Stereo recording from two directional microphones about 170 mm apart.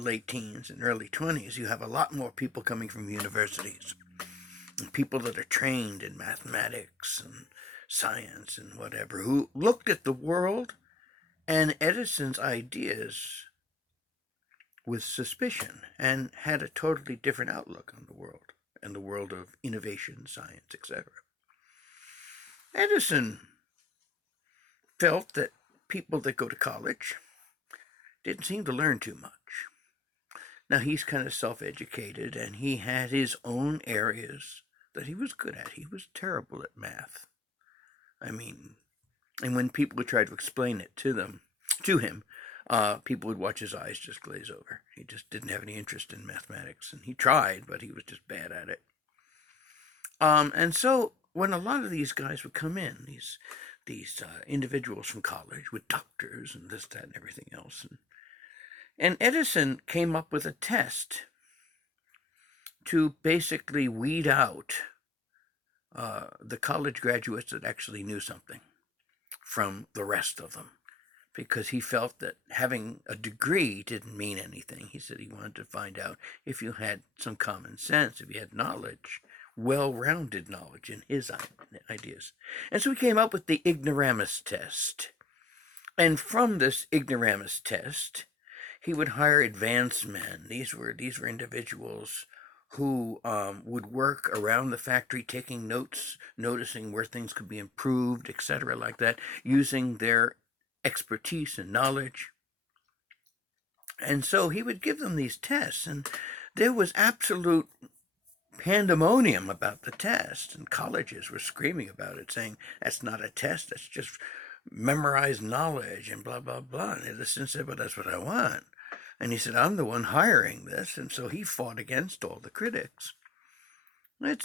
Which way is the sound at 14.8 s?
45° right (ahead or behind).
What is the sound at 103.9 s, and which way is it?
Speech, 45° right (ahead or behind).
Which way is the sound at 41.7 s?
45° right (ahead or behind).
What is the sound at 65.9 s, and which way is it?
Speech, 45° right (ahead or behind).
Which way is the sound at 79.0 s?
45° right (ahead or behind).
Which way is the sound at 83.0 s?
45° right (ahead or behind).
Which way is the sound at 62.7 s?
40° right (ahead or behind).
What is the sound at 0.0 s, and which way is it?
Speech, 45° right (ahead or behind).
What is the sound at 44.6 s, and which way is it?
Speech, 25° right (ahead or behind).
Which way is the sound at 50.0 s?
45° right (ahead or behind).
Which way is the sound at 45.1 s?
45° right (ahead or behind).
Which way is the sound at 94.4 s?
45° right (ahead or behind).